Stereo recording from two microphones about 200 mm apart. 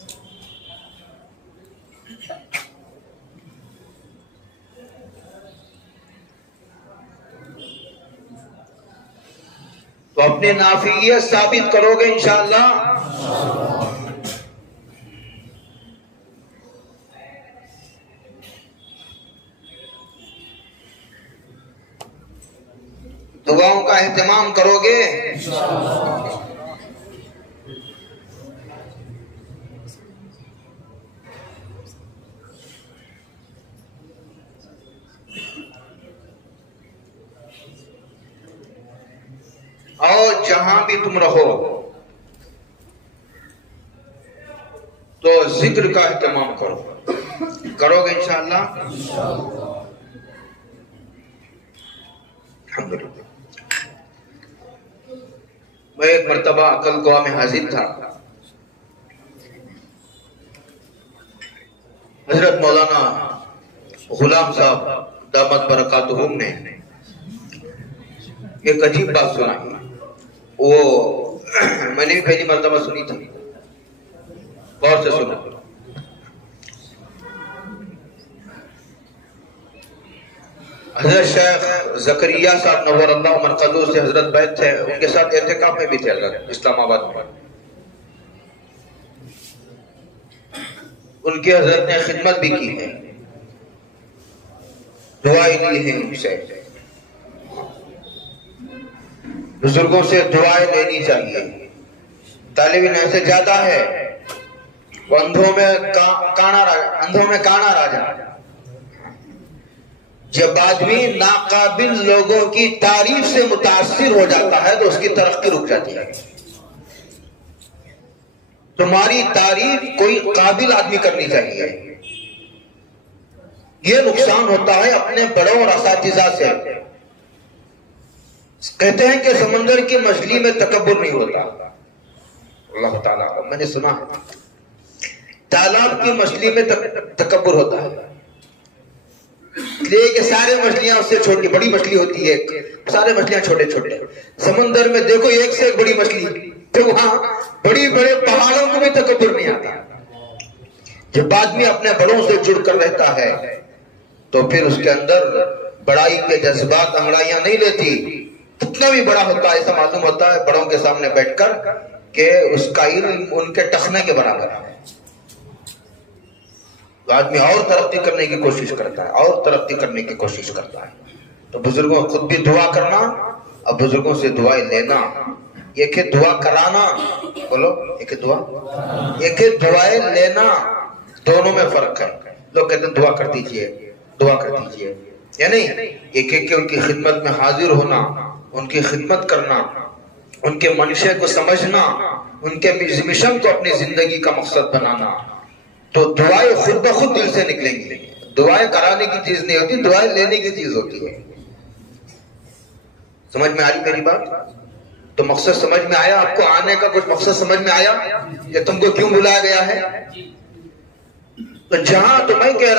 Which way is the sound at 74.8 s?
55° left (ahead or behind).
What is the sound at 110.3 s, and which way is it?
A man's voice, 45° left (ahead or behind).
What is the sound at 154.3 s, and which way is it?
A man's voice, 45° left (ahead or behind).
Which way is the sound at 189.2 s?
50° left (ahead or behind).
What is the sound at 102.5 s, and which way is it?
A man's voice, 45° left (ahead or behind).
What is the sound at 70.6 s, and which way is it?
A man's voice, 55° left (ahead or behind).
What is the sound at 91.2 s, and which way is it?
A man's voice, 55° left (ahead or behind).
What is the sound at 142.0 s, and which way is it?
A man's voice, 45° left (ahead or behind).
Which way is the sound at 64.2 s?
50° left (ahead or behind).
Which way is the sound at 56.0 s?
55° left (ahead or behind).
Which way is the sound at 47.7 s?
50° left (ahead or behind).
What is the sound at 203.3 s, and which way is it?
A man's voice, 50° left (ahead or behind).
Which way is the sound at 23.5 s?
55° left (ahead or behind).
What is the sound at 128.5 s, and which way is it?
A man's voice, 45° left (ahead or behind).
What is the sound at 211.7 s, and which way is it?
A man's voice, 50° left (ahead or behind).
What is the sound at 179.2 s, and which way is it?
A man's voice, 45° left (ahead or behind).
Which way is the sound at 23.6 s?
55° left (ahead or behind).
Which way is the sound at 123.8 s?
45° left (ahead or behind).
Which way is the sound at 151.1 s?
45° left (ahead or behind).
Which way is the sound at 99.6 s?
45° left (ahead or behind).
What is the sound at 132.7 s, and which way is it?
A man's voice, 45° left (ahead or behind).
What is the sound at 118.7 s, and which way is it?
A man's voice, 45° left (ahead or behind).